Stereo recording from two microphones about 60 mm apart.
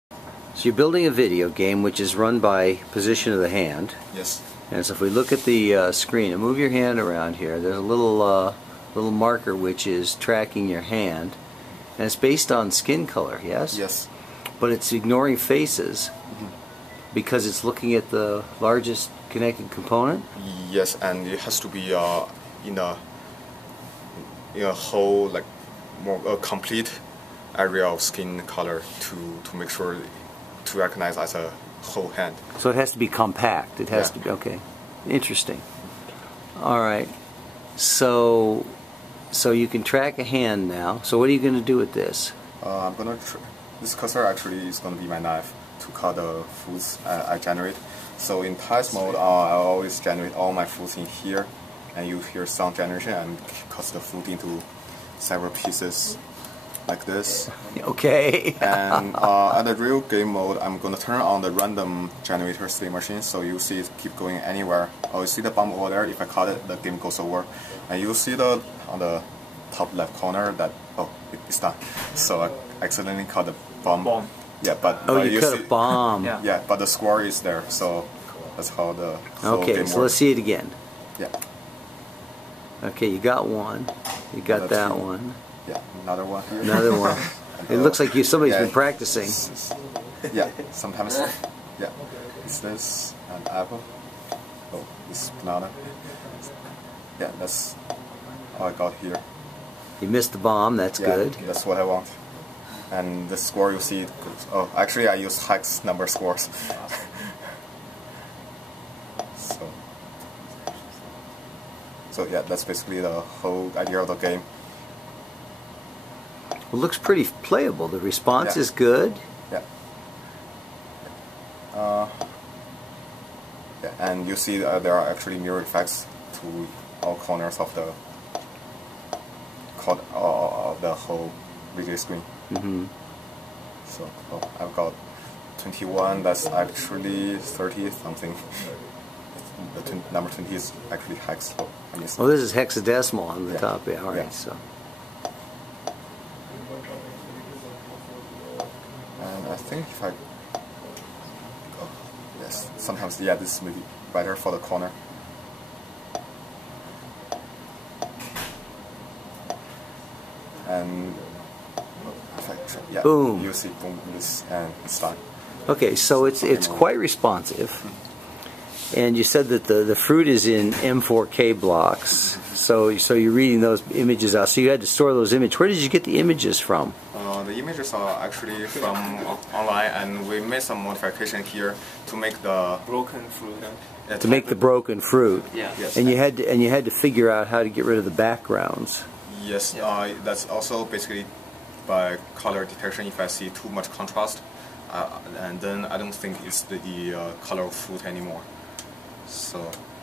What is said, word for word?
So you're building a video game which is run by position of the hand. Yes. And so if we look at the uh, screen and move your hand around here, there's a little uh, little marker which is tracking your hand, and it's based on skin color. Yes. Yes. But it's ignoring faces mm-hmm. because it's looking at the largest connected component. Yes, and it has to be uh, in a in a whole like more a complete area of skin color to to make sure to recognize as a whole hand. So it has to be compact. It has yeah. to be okay. Interesting. All right. So so you can track a hand now. So what are you going to do with this? Uh, I'm gonna. Tr this cursor actually is going to be my knife to cut the foods I, I generate. So in test mode, uh, I always generate all my foods in here, and you hear sound generation and cut the food into several pieces. Like this. Okay. And uh, at the real game mode, I'm going to turn on the random generator state machine, so you see it keep going anywhere. Oh, you see the bomb over there? If I cut it, the game goes over. And you see the on the top left corner that oh, it, it's done. So I accidentally cut the bomb. bomb. Yeah, but oh, uh, you, you cut see, a bomb. yeah. yeah, but the square is there, so that's how the whole okay. game so works. Let's see it again. Yeah. Okay, you got one. You got that two. one. Yeah, another one here. Another one. It looks like you somebody's yeah, been practicing. Yeah, sometimes. Yeah, it's this and apple. Oh, this banana. Yeah, that's all I got here. You missed the bomb. That's yeah, good. That's what I want. And the score you see. Oh, actually, I use hex number scores. so, so yeah, that's basically the whole idea of the game. Well, it looks pretty playable. The response yeah. is good. Yeah. Uh, yeah. And you see uh, there are actually mirror effects to all corners of the uh, of the whole video screen. Mm-hmm. So oh, I've got twenty-one. That's actually thirty something. The number twenty is actually hex. Oh, I mean, oh, this is hexadecimal on the yeah. top. Yeah. All right. Yeah. So. I think if I, oh, yes, sometimes, yeah, this may be better for the corner. And, if I try, yeah, boom. You see, boom, this, and it's done. Okay, so it's it's quite responsive. Mm-hmm. And you said that the, the fruit is in M four K blocks. Mm-hmm. So, so you're reading those images out. So you had to store those images. Where did you get the images from? Uh, the images are actually from online, and we made some modification here to make the broken fruit. Uh, to make the broken fruit. Yeah. Yes. And you had to, and you had to figure out how to get rid of the backgrounds. Yes. Yeah. Uh, that's also basically by color detection. If I see too much contrast, uh, and then I don't think it's the, the uh, color of fruit anymore. So.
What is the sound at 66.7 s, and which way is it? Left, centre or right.
Speech, right.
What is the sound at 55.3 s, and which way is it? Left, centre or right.
Speech, right.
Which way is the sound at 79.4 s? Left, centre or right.
Centre.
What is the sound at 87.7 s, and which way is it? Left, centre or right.
Speech, centre.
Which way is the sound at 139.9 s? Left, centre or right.
Right.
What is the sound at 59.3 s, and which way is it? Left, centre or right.
Speech, right.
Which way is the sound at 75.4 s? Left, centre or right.
Centre.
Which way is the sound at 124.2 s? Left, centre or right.
Right.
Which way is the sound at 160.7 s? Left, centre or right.
Right.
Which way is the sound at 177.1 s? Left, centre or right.
Centre.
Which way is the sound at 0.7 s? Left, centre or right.
Centre.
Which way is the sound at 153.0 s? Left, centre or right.
Right.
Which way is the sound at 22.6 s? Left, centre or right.
Centre.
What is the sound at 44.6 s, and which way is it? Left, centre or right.
Speech, right.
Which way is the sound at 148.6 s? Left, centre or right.
Centre.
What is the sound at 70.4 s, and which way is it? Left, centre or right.
Speech, right.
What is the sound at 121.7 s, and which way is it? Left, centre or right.
Tick-tock, right.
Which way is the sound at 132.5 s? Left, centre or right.
Centre.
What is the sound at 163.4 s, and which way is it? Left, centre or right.
Speech, right.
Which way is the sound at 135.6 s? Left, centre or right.
Right.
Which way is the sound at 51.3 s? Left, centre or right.
Right.